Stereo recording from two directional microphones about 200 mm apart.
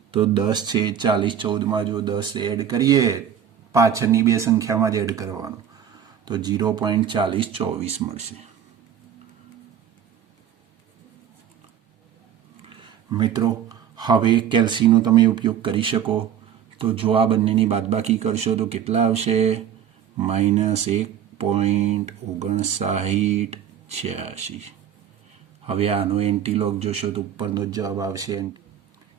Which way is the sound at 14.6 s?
25° right (ahead or behind).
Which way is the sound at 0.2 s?
20° right (ahead or behind).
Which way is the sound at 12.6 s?
25° right (ahead or behind).